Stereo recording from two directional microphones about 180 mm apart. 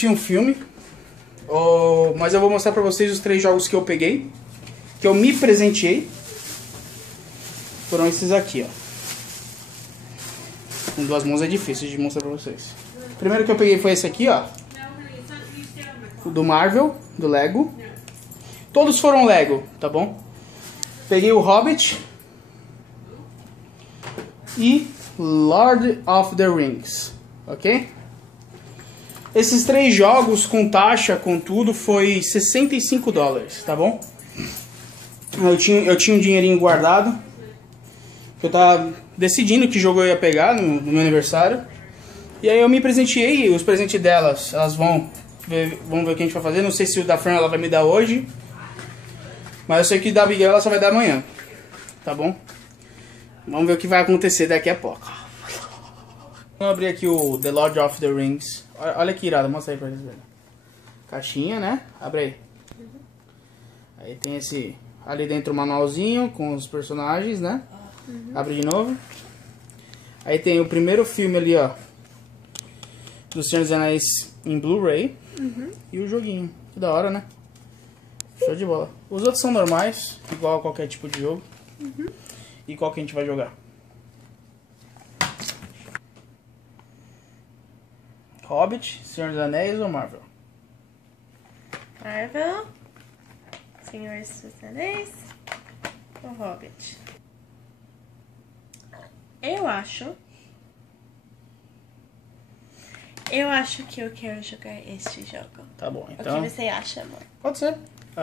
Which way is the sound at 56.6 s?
Centre (ahead or behind).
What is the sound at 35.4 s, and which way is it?
Speech, 15° right (ahead or behind).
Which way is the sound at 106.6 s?
20° right (ahead or behind).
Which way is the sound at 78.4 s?
15° left (ahead or behind).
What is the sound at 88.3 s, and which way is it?
Speech, 15° left (ahead or behind).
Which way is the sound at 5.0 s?
10° right (ahead or behind).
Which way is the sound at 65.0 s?
25° left (ahead or behind).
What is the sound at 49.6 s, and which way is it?
Speech, 5° right (ahead or behind).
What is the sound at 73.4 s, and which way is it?
Speech, 30° left (ahead or behind).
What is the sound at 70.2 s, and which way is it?
Speech, 25° left (ahead or behind).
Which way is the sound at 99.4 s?
10° right (ahead or behind).